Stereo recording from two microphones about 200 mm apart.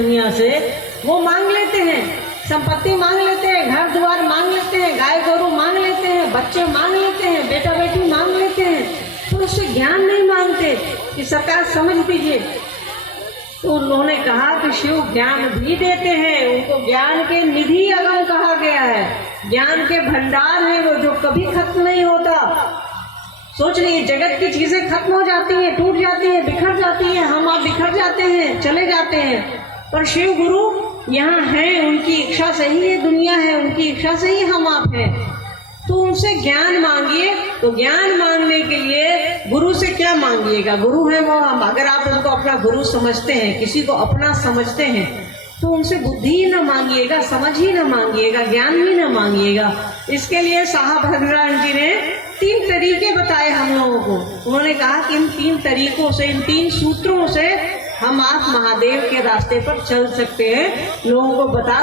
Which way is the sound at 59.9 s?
50° left (ahead or behind).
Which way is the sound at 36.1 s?
45° left (ahead or behind).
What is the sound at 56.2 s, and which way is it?
A woman's voice, 50° left (ahead or behind).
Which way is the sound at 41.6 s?
45° left (ahead or behind).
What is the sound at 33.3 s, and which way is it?
A woman's voice, 50° left (ahead or behind).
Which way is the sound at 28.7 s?
50° left (ahead or behind).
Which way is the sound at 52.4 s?
50° left (ahead or behind).